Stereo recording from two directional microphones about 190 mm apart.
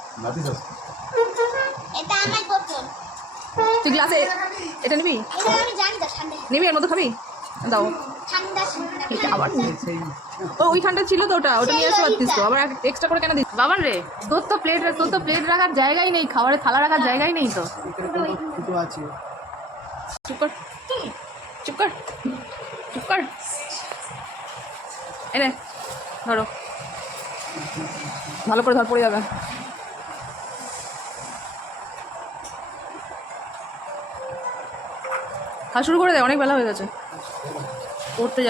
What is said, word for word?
এটা আমার বোতল। তুই গ্লাসে এটা নিবি? এটা আমি জানি তো ঠান্ডা। নিবি এর মধ্যে খাবি? দাও। ঠান্ডা ঠান্ডা। এটা আবার ও ওই ঠান্ডা ছিল তো ওটা ওটা নিয়ে আসতে পারতিস তো আবার এক্সট্রা করে কেন দিস? বাবার রে তোর তো প্লেট তোর তো প্লেট রাখার জায়গাই নেই, খাবারের থালা রাখার জায়গাই নেই তো। দুটো আছে। চুপ কর চুপ কর চুপ কর। এনে ধরো ভালো করে ধর পড়ে যাবে। খাওয়া শুরু করে দে, অনেক বেলা হয়ে গেছে পড়তে যা।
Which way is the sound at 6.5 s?
15° right (ahead or behind).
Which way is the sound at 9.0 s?
15° right (ahead or behind).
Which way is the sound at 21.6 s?
15° right (ahead or behind).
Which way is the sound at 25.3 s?
10° left (ahead or behind).